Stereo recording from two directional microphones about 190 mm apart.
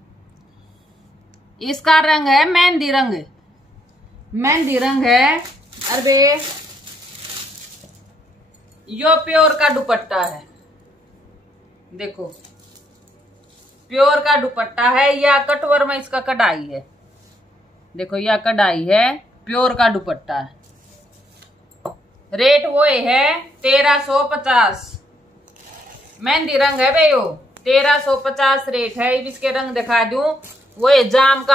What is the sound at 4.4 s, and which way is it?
A woman's voice, 15° right (ahead or behind).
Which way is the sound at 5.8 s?
20° right (ahead or behind).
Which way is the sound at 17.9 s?
5° left (ahead or behind).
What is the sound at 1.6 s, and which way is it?
A woman's voice, centre (ahead or behind).